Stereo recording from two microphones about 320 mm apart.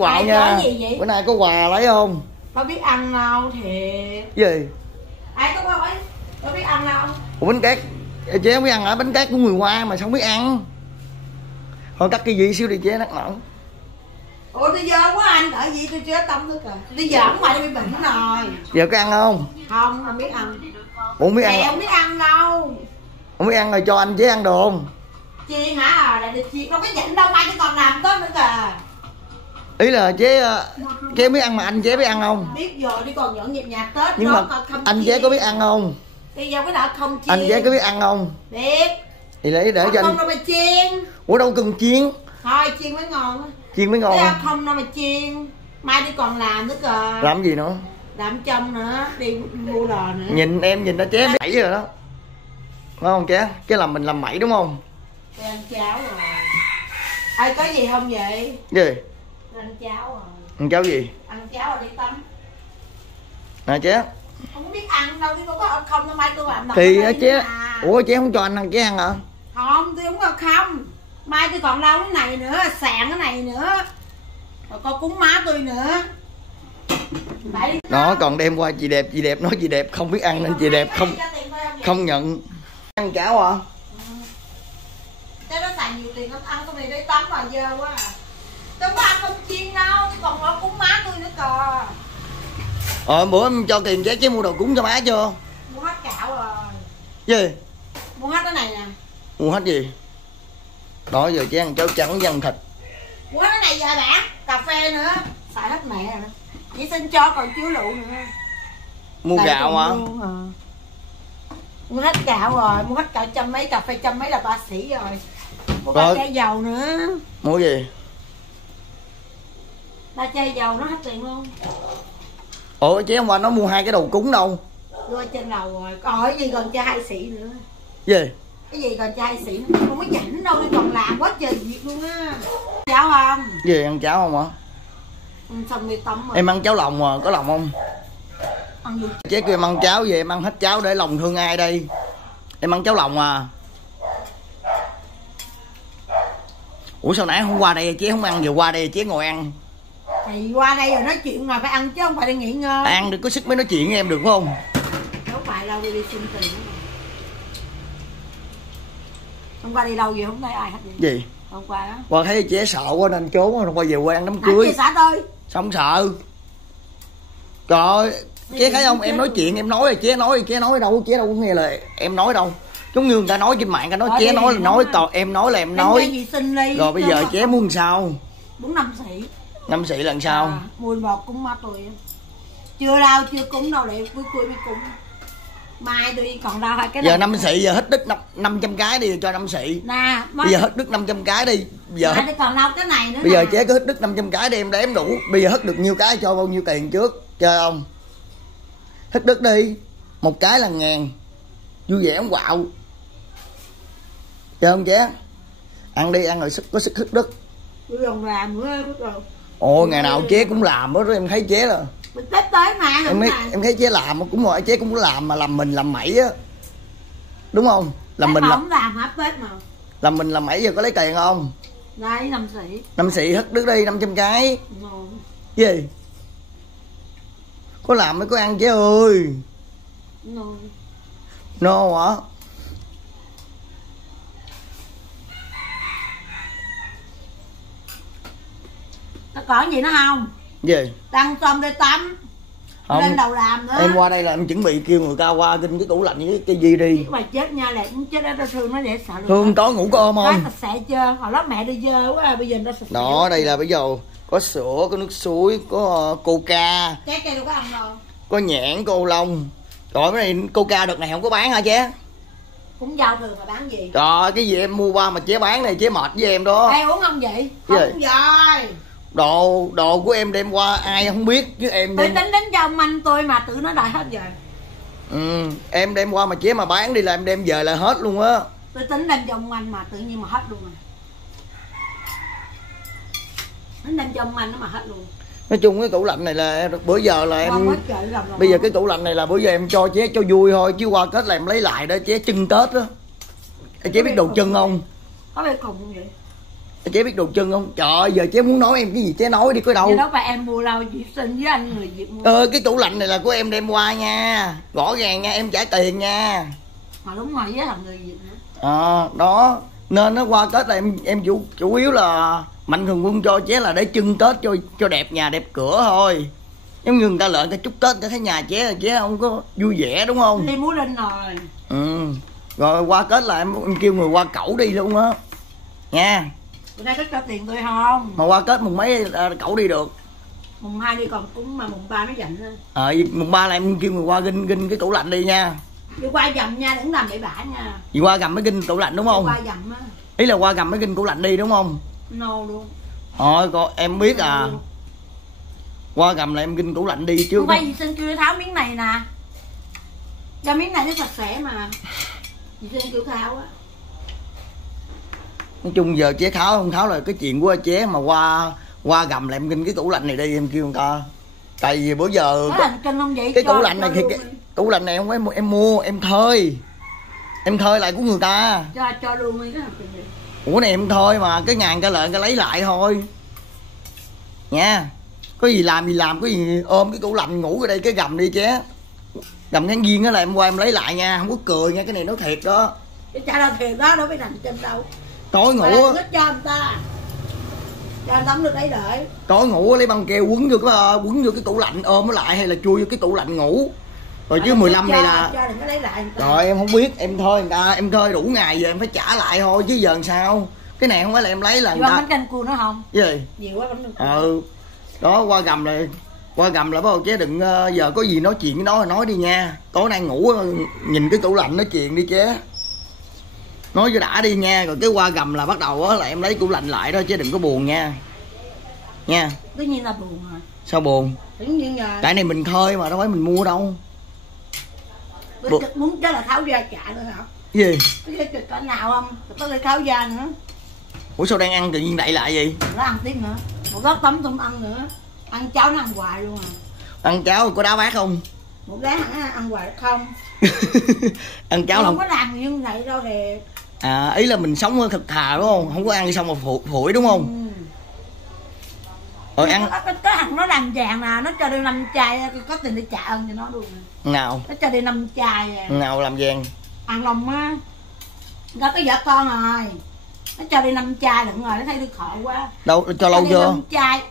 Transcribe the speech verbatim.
Quà nha. Gì vậy? Bữa nay có quà lấy không? Có biết ăn đâu thiệt. Gì? Ai có quà ấy? Có biết ăn đâu? Ủa bánh tét. Chế không biết ăn hả? Bánh tét của người Hoa mà sao không biết ăn? Thôi cắt cái gì xíu đi chế nát nổi. Ủa tôi dơ quá anh, ở gì tôi chế tâm thức rồi. Tôi giỡn mà tôi bị bệnh rồi. Giờ có ăn không? Không, không biết ăn. Ủa không biết ăn? Mẹ không biết ăn đâu. Không biết ăn rồi cho anh chế ăn được không? Chiên hả? Là được chiên, đâu có nhịn đâu mai chứ còn làm tới nữa kìa. Ý là chế chế biết ăn mà anh chế biết ăn không? Biết rồi, đi còn dọn dẹp nhà Tết. Nhưng đó, mà anh chế có biết ăn không? Bây giờ cái đợt không chiên. Anh chế có biết ăn không? Biết. Thì lấy để cho anh. Không đâu mà chiên. Ủa đâu cần chiên. Thôi chiên mới ngon. Chiên mới ngon. Không đâu mà chiên. Mai đi còn làm nữa kìa. Làm gì nữa? Làm trong nữa, đi mua đồ nữa. Nhìn em nhìn nó chế biết mẩy rồi đó. Đúng không chế? Chứ làm mình làm mẩy đúng không? Tôi ăn cháo rồi. Ai có gì không vậy? Gì? Tôi ăn cháo rồi. Ăn cháo gì? Ăn cháo rồi đi tắm. Nè chế. Không biết ăn đâu, chứ đâu có không đâu mai tôi làm đâu. Thì chế. À. Ủa chế không cho anh ăn chế ăn hả? Không, tôi không có không. Mai tôi còn lau cái này nữa, sàn cái này nữa. Rồi con cúng má tôi nữa. Nó còn đem qua chị đẹp, chị đẹp nói chị đẹp không biết ăn nên chị đẹp không không nhận. Ăn cháo hả? Ừ. Cái đó xài nhiều tiền lắm, ăn cái này để tắm mà dơ quá à. Tôi có ăn không chiên đâu, còn nó cúng má tôi nữa kìa. Ờ bữa em cho tiền chế chế mua đồ cúng cho má chưa? Mua hết gạo rồi. Gì? Mua hết cái này nè. Mua hết gì? Đó giờ chế ăn cháo trắng với ăn thịt. Mua cái này giờ bạn, cà phê nữa. Xài hết mẹ rồi. Chỉ xin cho còn chứa lựu nữa. Mua Tại gạo hả? À. Mua hết gạo rồi, mua hết gạo trăm mấy, cà phê trăm mấy là ba sĩ rồi. Mua ba chai dầu nữa. Mua gì? Ba chai dầu nó hết tiền luôn. Ủa chứ hôm qua nó mua hai cái đồ cúng đâu? Đưa trên lầu rồi, còn cái gì gần cho hai sĩ nữa. Gì? Cái gì còn cho hai sĩ nữa, không có rảnh đâu, đi còn làm quá trời việc luôn á. Cháo không? Gì ăn cháo không hả? Xong đi tắm rồi. Em ăn cháo lòng mà, có lòng không? Ăn gì? Chế kêu em ăn cháo về em ăn hết cháo để lòng thương ai đây? Em ăn cháo lòng à? Ủa sao nãy hôm qua đây chế không ăn, giờ qua đây chế ngồi ăn? Thì qua đây rồi nói chuyện mà phải ăn chứ không phải đi nghỉ ngơi. Ăn được có sức mới nói chuyện với em được không? Không phải đâu đi, đi xin tiền nữa. Hôm qua đi đâu vậy không thấy ai hết vậy? Gì? Hôm qua đó. Qua thấy chế sợ quá nên trốn, hôm qua về quê ăn đám cưới. Anh xã ơi. Sao không sợ? Trời chế thấy không, em nói chuyện em nói rồi chế nói chế nói đâu, chế đâu có nghe lời em nói đâu. Giống như người ta nói trên mạng, người ta nói chế nói là nói, còn em nói là em nói. Rồi bây giờ chế muốn sao? Muốn năm sĩ. Năm sĩ lần sau. À, mua bọt cúng má tôi. Chưa đâu, chưa cúng đâu để cuối cuối mới cúng. Mai tôi còn đâu hai cái. Giờ năm sĩ giờ hết đứt năm trăm cái đi cho năm sĩ. Nè, bây giờ hết đứt năm trăm cái đi. Giờ hết... còn đâu cái này nữa. Bây nè. Giờ chế cứ hết đứt năm trăm cái đi em đếm đủ. Bây giờ hết được nhiêu cái cho bao nhiêu tiền trước, chơi không? Hết đứt đi. Một cái là ngàn. Vui vẻ không quạo. Chơi không chế? Ăn đi, ăn rồi sức có sức hết đứt. Tôi còn làm nữa rồi. Ôi ngày nào chế cũng làm đó, em thấy chế là mình Tết tới mà em thấy, em thấy chế làm cũng rồi, chế cũng làm mà làm mình làm mẩy á, đúng không? Làm mình làm làm hả Tết mà làm mình làm mẩy giờ có lấy tiền không? Đấy năm sĩ năm sĩ hết đứt đi năm trăm cái. Rồi. Gì có làm mới có ăn chế ơi. No no hả? Có gì nữa không? Gì? Đang tôm để tắm. Không. Lên đầu làm nữa. Em qua đây là em chuẩn bị kêu người cao qua kinh cái tủ lạnh với cái gì đi. Mà chết nha, lại chết đó, tao thương nó để sợ được. Thương tối ngủ có ôm không? Nó sạch chưa? Hồi đó mẹ đi dơ quá, bây giờ nó sạch. Đó, đây là bây giờ có sữa, có nước suối, có coca. Trái cây đâu có ăn đâu. Có nhãn, cô long. Rồi cái này coca đợt này không có bán hả chế? Cũng giao thường mà bán gì? Rồi cái gì em mua qua mà chế bán này chế mệt với em đó. Ai uống không vậy? Không rồi. Đồ đồ của em đem qua ai không biết chứ em đem... Tôi tính đến cho ông anh tôi mà tự nó đòi hết rồi. Ừ, em đem qua mà chế mà bán đi là em đem về là hết luôn á. Tôi tính đem cho ông anh mà tự nhiên mà hết luôn rồi. Tính đem cho ông anh nó mà hết luôn. Nói chung cái tủ lạnh này là bữa giờ là em bây giờ cái tủ lạnh này là bữa giờ em cho chế cho vui thôi chứ qua Tết là em lấy lại đó, chế chân Tết đó. Chế biết đồ chân không? Có biết cùng không vậy? Chế biết đồ chân không? Trời ơi, giờ chế muốn nói em cái gì chế nói đi, có đâu. Vậy đó phải em mua lâu Diệp Sinh với anh người Việt mua. Ờ cái tủ lạnh này là của em đem qua nha. Rõ ràng nha, em trả tiền nha. Mà đúng rồi, với thằng người Việt nữa. Ờ à, đó, nên nó qua Tết là em em chủ chủ yếu là Mạnh Thường Quân cho chế là để trưng Tết cho cho đẹp nhà đẹp cửa thôi. Giống như người ta lợn ta chúc Tết ta thấy nhà chế là chế không có vui vẻ đúng không? Đi múa đinh rồi. Ừ. Rồi qua Tết là em, em kêu người qua cẩu đi luôn á. Nha. Bữa nay có cho tiền tôi không? Mà qua Tết mùng mấy cẩu đi được. Mùng hai đi còn cũng mà mùng ba mới dành thôi. Ờ à, mùng ba là em kêu người qua ginh ginh cái tủ lạnh đi nha. Đi qua dầm nha, đừng làm bậy bạ nha. Đi qua gầm mới ginh tủ lạnh đúng không? Đi qua dầm á. Ý là qua gầm mới ginh tủ lạnh đi đúng không? No luôn. Thôi con em biết no à. Luôn. Qua gầm là em ginh tủ lạnh đi chứ. Không phải gì xin kêu tháo miếng này nè. Cho miếng này nó sạch sẽ mà. Dì xin kêu tháo á. Nói chung giờ chế tháo không tháo là cái chuyện của chế, mà qua qua gầm là em ginh cái tủ lạnh này đi em kêu người ta. Tại vì bữa giờ có, không vậy, cái cho, tủ lạnh này thì cái, tủ lạnh này không phải em, em mua em thuê. Em thuê lại của người ta. Cho cho luôn đi cái gì. Ủa này em thôi mà cái ngàn cái lợn cái lấy lại thôi nha. Có gì làm gì làm, có gì ôm cái tủ lạnh ngủ ở đây cái gầm đi chế. Gầm kháng viên đó là em qua em lấy lại nha, không có cười nha, cái này nói thiệt đó. Cái trả lời thiệt đó, đâu phải thành chân đâu. Tối ngủ á cho người ta cho anh tắm được đấy đợi. Tối ngủ lấy băng keo quấn vô cái quấn vô cái tủ lạnh ôm nó lại hay là chui vô cái tủ lạnh ngủ. Rồi chứ mười lăm này là rồi em không biết, em thôi người ta em thôi đủ ngày giờ em phải trả lại thôi chứ giờ làm sao. Cái này không phải là em lấy là người ta bánh canh cua nữa không? Cái gì? Nhiều quá bánh canh cua. Ừ. Đó qua gầm này, qua gầm là bắt đầu chế đừng uh, giờ có gì nói chuyện với nó nói đi nha. Tối nay ngủ nhìn cái tủ lạnh nói chuyện đi chế. Nói cho đã đi nha, rồi cái qua gầm là bắt đầu á là em lấy tủ lạnh lại đó chứ đừng có buồn nha. Nha. Tất nhiên là buồn rồi. Sao buồn? Tất nhiên là tại này mình thuê mà đâu phải mình mua đâu. Bu muốn chắc là tháo da trả nữa hả? Gì? Cái cái cỡ nào không? Có thể tháo da nữa. Ủa sao đang ăn tự nhiên đậy lại gì? Nó ăn tiếp nữa. Một góc tấm không ăn nữa. Ăn cháo nó ăn hoài luôn à. Ăn cháo có đá bát không? Một đá hẳn ăn hoài không? Ăn cháo không có làm như vậy đâu thì. À ý là mình sống thật thà đúng không? Không có ăn xong mà phủi, phủi đúng không? Ừ. Rồi ăn cái, cái thằng nó làm vàng nè, nó cho đi năm chai, có tiền để trả ơn cho nó luôn. Nào? Nó cho đi năm chai à. Nào làm vàng? Ăn lòng á. Nó có vợ con rồi. Nó cho đi năm chai đừng rồi, nó thấy tôi khổ quá. Đâu cho lâu chưa? năm chai.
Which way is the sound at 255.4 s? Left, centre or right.
Centre.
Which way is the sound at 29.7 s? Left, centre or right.
Centre.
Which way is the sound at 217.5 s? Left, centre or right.
Centre.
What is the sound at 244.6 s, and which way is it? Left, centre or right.
A man's voice, centre.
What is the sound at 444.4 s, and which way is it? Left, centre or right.
Speech, centre.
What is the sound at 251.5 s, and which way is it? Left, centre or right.
A man's voice, centre.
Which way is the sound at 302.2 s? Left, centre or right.
Centre.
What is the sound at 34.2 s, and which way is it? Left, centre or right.
A woman's voice, centre.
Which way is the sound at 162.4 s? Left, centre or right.
Centre.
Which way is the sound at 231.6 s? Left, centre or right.
Centre.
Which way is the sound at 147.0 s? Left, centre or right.
Centre.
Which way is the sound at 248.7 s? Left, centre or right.
Centre.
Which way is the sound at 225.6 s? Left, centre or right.
Centre.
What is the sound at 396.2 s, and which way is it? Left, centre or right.
Speech, left.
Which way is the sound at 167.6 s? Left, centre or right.
Centre.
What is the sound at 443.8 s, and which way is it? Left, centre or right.
Speech, left.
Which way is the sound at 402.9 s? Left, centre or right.
Centre.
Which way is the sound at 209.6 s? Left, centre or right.
Centre.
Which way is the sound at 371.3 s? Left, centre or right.
Centre.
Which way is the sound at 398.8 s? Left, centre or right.
Centre.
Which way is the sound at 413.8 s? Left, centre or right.
Centre.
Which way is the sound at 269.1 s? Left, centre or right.
Centre.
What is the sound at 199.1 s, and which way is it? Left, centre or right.
Speech, centre.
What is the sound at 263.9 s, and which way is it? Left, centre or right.
Speech, centre.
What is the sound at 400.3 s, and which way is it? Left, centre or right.
Speech, left.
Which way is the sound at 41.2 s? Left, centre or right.
Centre.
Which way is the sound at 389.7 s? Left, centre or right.
Centre.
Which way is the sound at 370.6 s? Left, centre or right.
Centre.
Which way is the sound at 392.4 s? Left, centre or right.
Left.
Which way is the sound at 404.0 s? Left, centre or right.
Left.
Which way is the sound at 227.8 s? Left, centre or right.
Centre.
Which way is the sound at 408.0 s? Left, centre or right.
Centre.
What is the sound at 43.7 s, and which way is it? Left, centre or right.
A woman's voice, centre.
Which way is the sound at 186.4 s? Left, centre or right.
Centre.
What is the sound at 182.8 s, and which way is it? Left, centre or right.
A woman's voice, centre.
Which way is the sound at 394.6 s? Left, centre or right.
Centre.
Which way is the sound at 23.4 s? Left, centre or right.
Centre.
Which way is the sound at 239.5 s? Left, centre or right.
Centre.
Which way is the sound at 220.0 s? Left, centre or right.
Centre.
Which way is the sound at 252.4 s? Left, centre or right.
Left.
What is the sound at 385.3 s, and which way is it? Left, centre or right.
Speech, left.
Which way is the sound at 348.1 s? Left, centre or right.
Centre.